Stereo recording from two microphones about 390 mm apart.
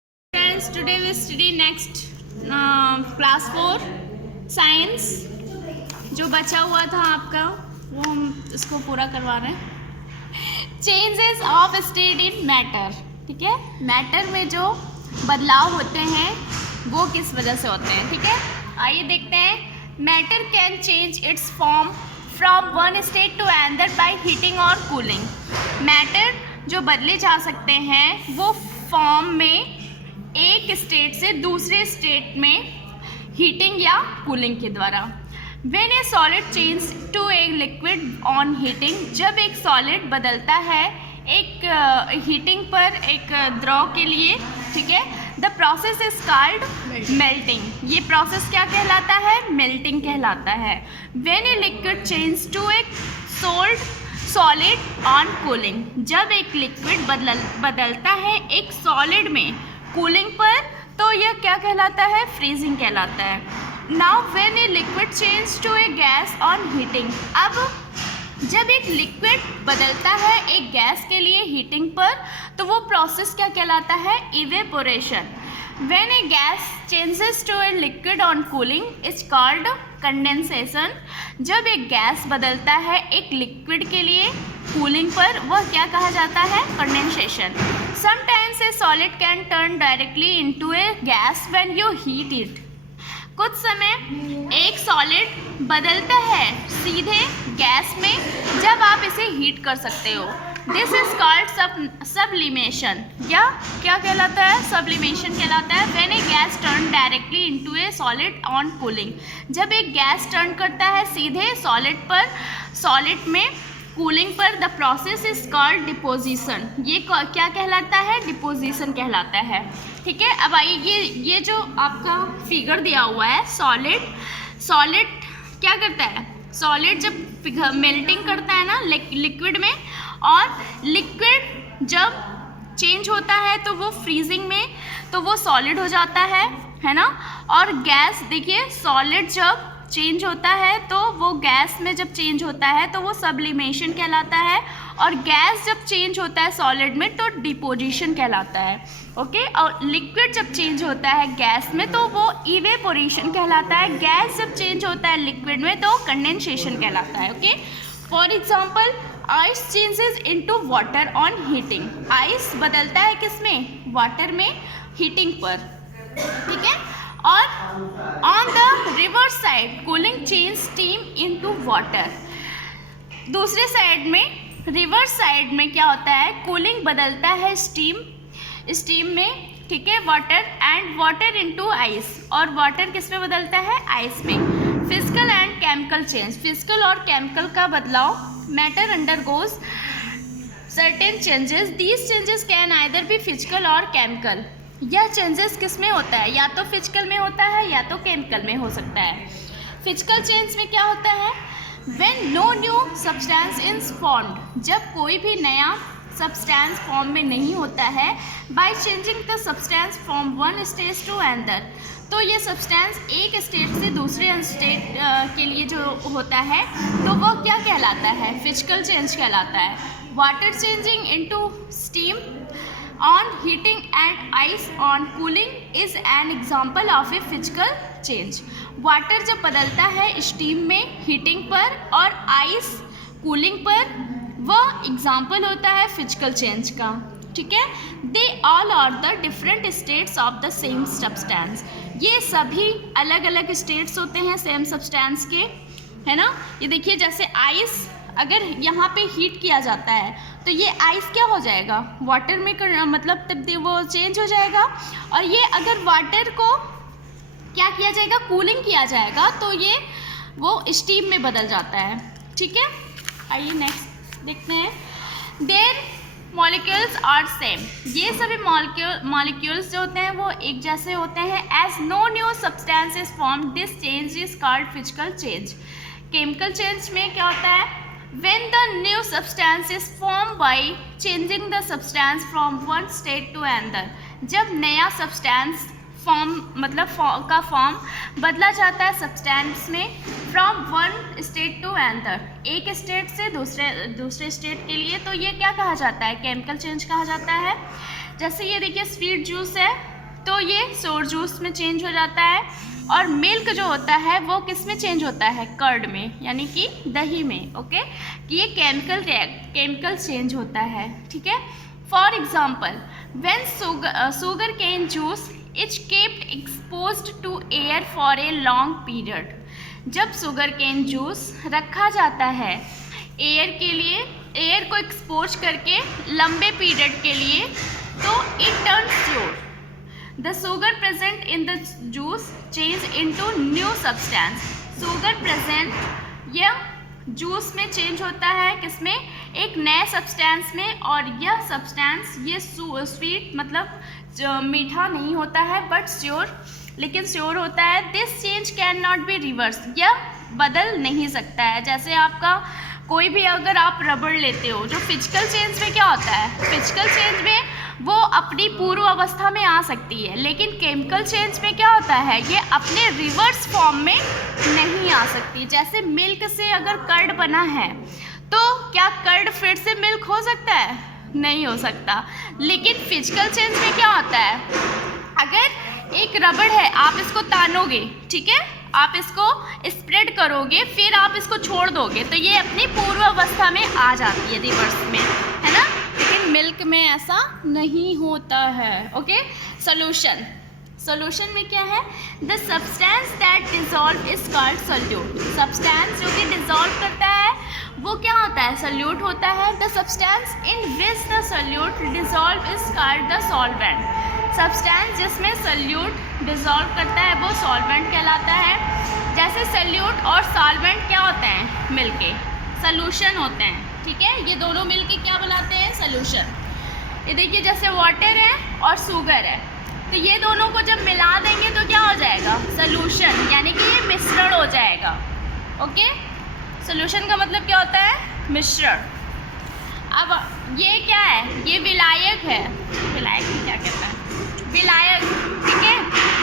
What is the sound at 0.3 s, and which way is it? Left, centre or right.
A woman's voice, centre.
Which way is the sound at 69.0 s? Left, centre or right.
Centre.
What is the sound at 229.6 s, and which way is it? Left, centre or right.
A woman's voice, centre.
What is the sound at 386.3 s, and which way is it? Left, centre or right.
A woman's voice, centre.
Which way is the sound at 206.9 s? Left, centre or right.
Centre.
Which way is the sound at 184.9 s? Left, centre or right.
Centre.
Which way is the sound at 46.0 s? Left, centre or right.
Centre.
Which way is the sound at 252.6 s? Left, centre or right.
Centre.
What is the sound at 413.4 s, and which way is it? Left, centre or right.
A woman's voice, centre.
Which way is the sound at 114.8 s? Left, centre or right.
Centre.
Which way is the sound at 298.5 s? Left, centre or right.
Centre.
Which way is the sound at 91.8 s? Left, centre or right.
Centre.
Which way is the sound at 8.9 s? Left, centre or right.
Centre.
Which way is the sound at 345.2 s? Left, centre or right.
Centre.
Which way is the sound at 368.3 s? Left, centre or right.
Centre.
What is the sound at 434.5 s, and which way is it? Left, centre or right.
A woman's voice, centre.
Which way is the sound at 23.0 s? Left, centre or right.
Centre.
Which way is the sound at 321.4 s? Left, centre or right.
Centre.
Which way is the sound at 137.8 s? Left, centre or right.
Centre.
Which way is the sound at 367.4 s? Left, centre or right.
Centre.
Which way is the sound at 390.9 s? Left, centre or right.
Centre.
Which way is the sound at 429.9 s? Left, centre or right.
Centre.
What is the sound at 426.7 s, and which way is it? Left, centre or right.
Speech, centre.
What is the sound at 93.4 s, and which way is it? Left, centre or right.
A woman's voice, centre.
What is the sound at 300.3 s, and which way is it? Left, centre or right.
A woman's voice, centre.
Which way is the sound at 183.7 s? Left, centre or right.
Centre.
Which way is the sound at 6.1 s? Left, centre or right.
Centre.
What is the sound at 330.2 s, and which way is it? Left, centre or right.
A woman's voice, centre.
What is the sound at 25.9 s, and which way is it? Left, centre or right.
A woman's voice, centre.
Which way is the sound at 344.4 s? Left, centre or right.
Centre.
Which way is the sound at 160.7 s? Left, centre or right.
Centre.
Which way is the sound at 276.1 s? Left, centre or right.
Centre.